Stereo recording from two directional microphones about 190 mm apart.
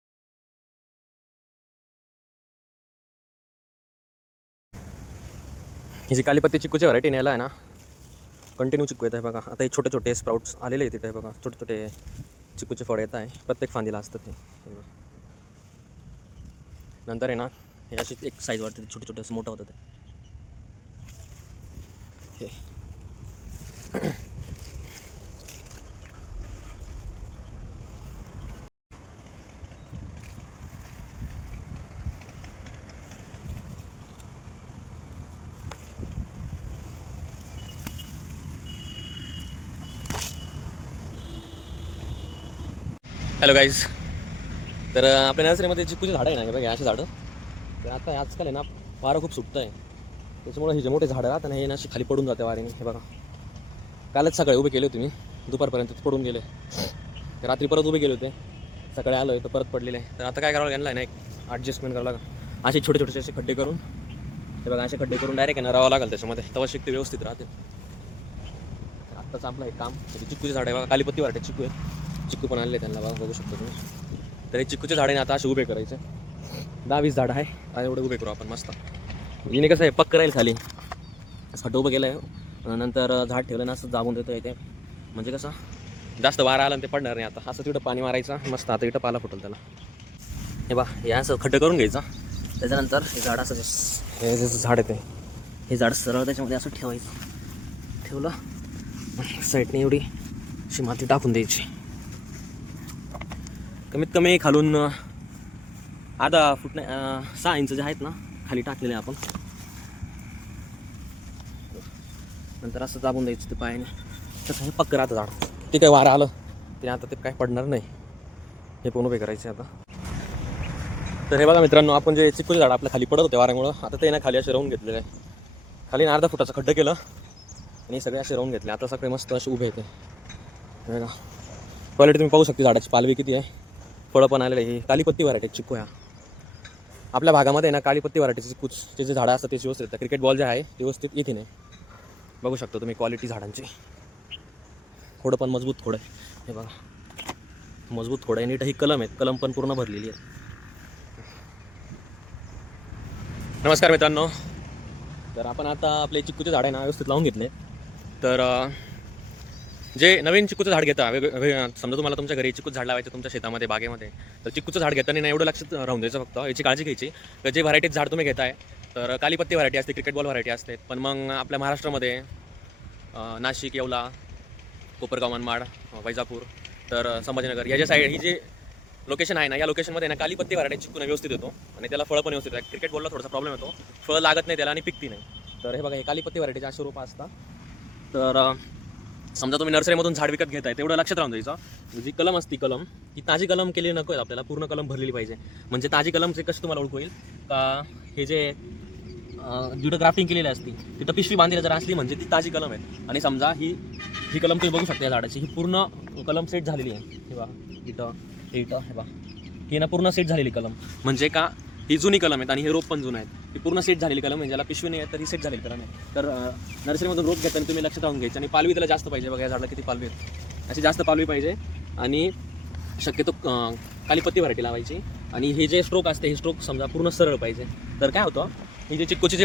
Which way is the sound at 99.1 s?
Centre (ahead or behind).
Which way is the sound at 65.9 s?
5° right (ahead or behind).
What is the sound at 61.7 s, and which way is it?
Speech, 10° left (ahead or behind).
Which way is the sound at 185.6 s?
15° left (ahead or behind).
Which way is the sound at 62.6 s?
25° left (ahead or behind).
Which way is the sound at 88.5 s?
20° right (ahead or behind).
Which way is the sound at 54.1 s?
20° left (ahead or behind).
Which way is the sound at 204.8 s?
25° left (ahead or behind).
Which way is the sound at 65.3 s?
5° left (ahead or behind).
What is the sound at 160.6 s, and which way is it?
Speech, 5° right (ahead or behind).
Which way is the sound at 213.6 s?
25° left (ahead or behind).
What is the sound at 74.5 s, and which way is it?
Speech, 5° left (ahead or behind).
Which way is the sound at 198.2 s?
25° left (ahead or behind).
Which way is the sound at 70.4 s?
5° left (ahead or behind).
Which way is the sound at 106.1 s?
Centre (ahead or behind).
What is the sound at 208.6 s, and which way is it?
Speech, 45° left (ahead or behind).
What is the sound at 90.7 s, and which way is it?
Speech, 5° left (ahead or behind).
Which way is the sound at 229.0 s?
5° right (ahead or behind).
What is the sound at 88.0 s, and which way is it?
Speech, 5° right (ahead or behind).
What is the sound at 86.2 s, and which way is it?
A man's voice, 5° right (ahead or behind).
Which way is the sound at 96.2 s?
10° left (ahead or behind).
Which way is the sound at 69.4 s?
20° left (ahead or behind).